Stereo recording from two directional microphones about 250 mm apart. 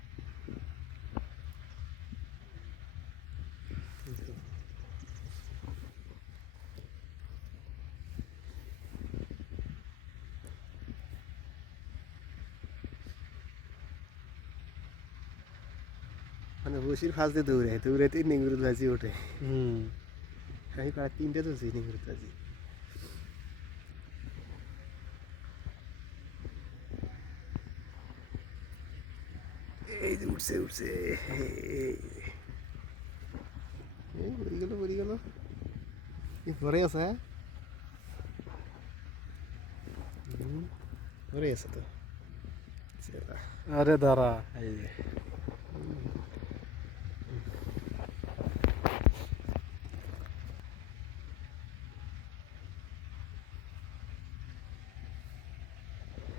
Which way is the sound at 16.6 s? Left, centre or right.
Centre.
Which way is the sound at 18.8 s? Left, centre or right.
Centre.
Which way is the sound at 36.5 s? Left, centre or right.
Right.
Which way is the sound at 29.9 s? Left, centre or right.
Centre.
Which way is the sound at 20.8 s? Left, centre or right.
Centre.